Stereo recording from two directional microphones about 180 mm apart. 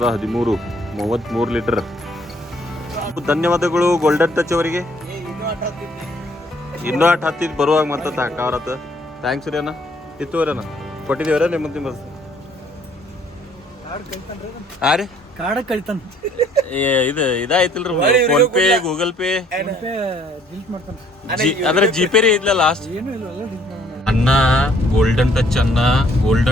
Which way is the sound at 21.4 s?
5° left (ahead or behind).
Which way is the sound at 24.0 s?
5° left (ahead or behind).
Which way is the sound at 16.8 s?
10° left (ahead or behind).